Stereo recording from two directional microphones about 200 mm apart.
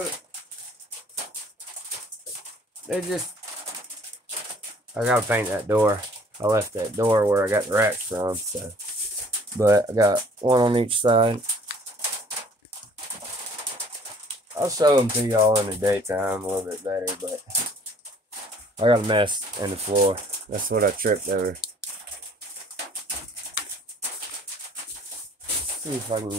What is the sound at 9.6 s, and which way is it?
Speech, 15° right (ahead or behind).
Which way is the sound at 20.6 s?
45° right (ahead or behind).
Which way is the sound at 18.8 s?
25° right (ahead or behind).